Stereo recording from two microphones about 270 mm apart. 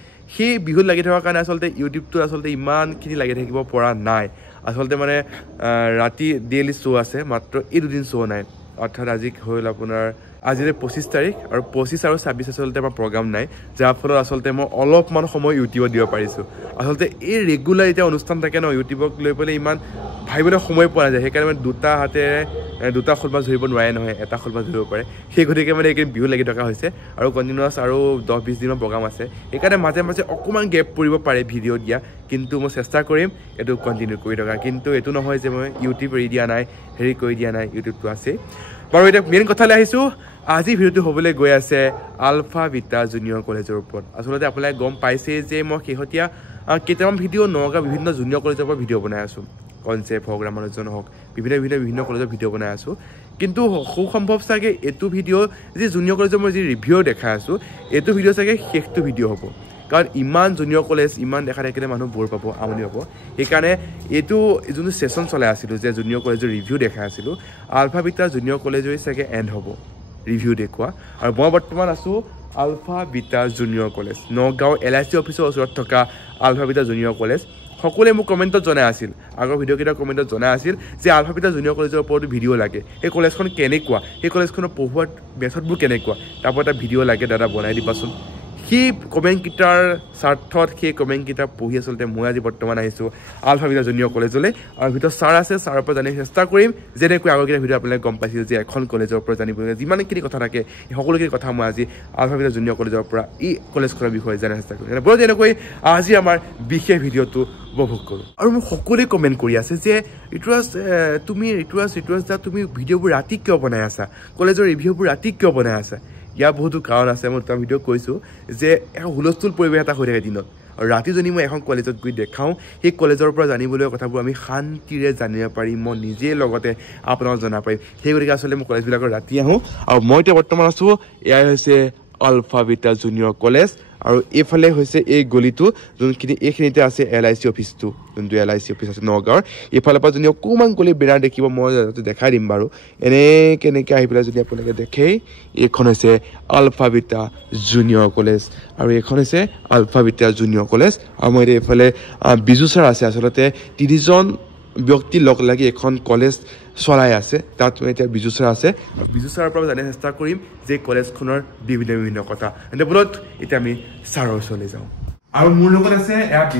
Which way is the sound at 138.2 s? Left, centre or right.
Centre.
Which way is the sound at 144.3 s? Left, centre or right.
Right.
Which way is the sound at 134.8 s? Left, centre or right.
Centre.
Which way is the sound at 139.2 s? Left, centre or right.
Right.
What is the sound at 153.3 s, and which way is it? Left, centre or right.
A man's voice, centre.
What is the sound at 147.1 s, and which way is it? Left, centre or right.
A man's voice, centre.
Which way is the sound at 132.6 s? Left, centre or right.
Centre.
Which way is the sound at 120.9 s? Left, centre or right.
Centre.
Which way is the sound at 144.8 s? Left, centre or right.
Centre.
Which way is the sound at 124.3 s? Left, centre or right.
Centre.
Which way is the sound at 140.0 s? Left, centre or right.
Centre.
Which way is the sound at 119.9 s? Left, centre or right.
Centre.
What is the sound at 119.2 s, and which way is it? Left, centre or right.
Speech, centre.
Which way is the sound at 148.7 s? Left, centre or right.
Left.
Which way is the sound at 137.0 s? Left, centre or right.
Right.